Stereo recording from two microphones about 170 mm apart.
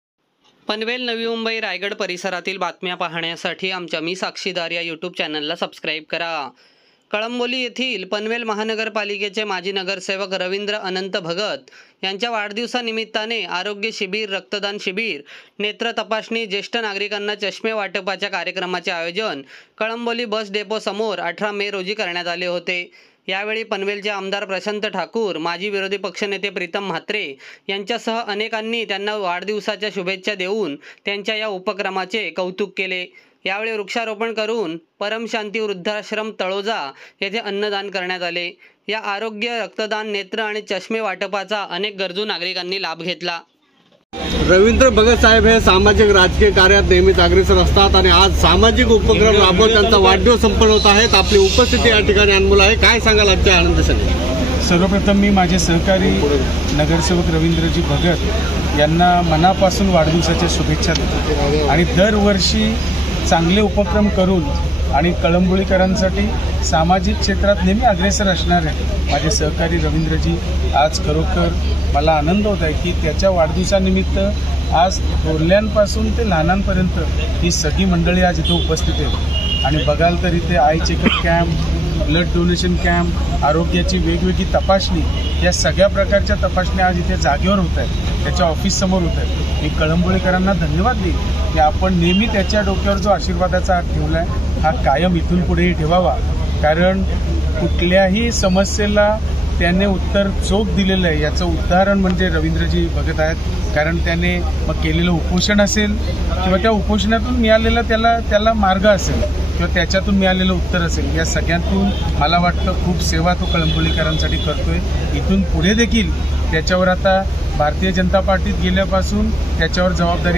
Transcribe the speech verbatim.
पनवेल, नवी मुंबई, रायगड परिसरातील बातम्या पाहण्यासाठी आमच्या मी साक्षीदार या यूट्यूब चॅनलला सबस्क्राईब करा। कळंबोली येथील पनवेल महानगरपालिकेचे माजी नगरसेवक रवींद्र अनंत भगत यांच्या वाढदिवसानिमित्ताने आरोग्य शिबिर, रक्तदान शिबिर, नेत्र तपासणी, ज्येष्ठ नागरिकांना चष्मे वाटपाच्या कार्यक्रमाचे आयोजन कळंबोली बस डेपो समोर अठरा मे रोजी करण्यात आले होते। यावेळी पनवेलचे आमदार प्रशांत ठाकूर, माजी विरोधी पक्षनेते प्रीतम म्हात्रे यांच्यासह अनेकांनी त्यांना वाढदिवसाच्या शुभेच्छा देऊन त्यांच्या या उपक्रमाचे कौतुक केले। यावेळी वृक्षारोपण करून परमशांती वृद्धाश्रम तळोजा येथे अन्नदान करण्यात आले। या आरोग्य, रक्तदान, नेत्र आणि चष्मे वाटपाचा अनेक गरजू नागरिकांनी लाभ घेतला। रवींद्र भगत साहेब हे सामाजिक राजकीय कार्यात नेहमीच अग्रेसर असतात आणि आज सामाजिक उपक्रम राबवत त्यांचा वाढदिवस संपन्न होत आहे। आपली उपस्थिती या ठिकाणी अनमोल आहे। काय सांगाल आजच्या आनंदासाठी? सर्वप्रथम मी माझे सहकारी नगरसेवक रवींद्रजी भगत यांना मनापासून वाढदिवसाच्या शुभेच्छा देतो आणि दरवर्षी चांगले उपक्रम करून आणि कळंबोलीकरांसाठी सामाजिक क्षेत्रात नेहमी अग्रेसर असणारे माझे सहकारी रवींद्रजी आज खरोखर मला आनंद होत आहे की त्याच्या वाढदिवसानिमित्त आज थोरल्यांपासून ते लहानांपर्यंत ही सगळी मंडळी आज इथे उपस्थित आहेत आणि बघाल तर इथे I checkup camp, blood donation camp, आरोग्याची वेगवेगळी तपासणी, या सगळ्या प्रकारच्या तपासण्या आज इथे जागेवर होत आहेत, त्याच्या ऑफिससमोर होत आहेत। मी कळंबोलीकरांना धन्यवाद देईन की आपण नेहमी त्याच्या डोक्यावर जो आशीर्वादाचा हात ठेवला आहे हा कायम इथून पुढेही ठेवावा, कारण कुठल्याही समस्येला त्याने उत्तर चोख दिलेलं आहे। याचं उदाहरण म्हणजे रवींद्रजी भगत आहेत, कारण त्याने मग केलेलं उपोषण असेल किंवा त्या उपोषणातून मिळालेला त्याला त्याला मार्ग असेल किंवा त्याच्यातून मिळालेलं उत्तर असेल, या सगळ्यातून मला वाटतं खूप सेवा तो कळंबोलीकरांसाठी करतोय। इथून पुढे देखील त्याच्यावर आता भारतीय जनता पार्टीत गेल्यापासून त्याच्यावर जबाबदारी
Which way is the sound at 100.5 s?
15° left (ahead or behind).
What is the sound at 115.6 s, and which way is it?
Speech, 10° left (ahead or behind).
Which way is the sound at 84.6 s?
15° left (ahead or behind).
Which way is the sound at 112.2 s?
10° left (ahead or behind).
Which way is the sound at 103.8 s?
5° left (ahead or behind).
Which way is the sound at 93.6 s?
10° left (ahead or behind).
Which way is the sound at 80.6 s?
15° left (ahead or behind).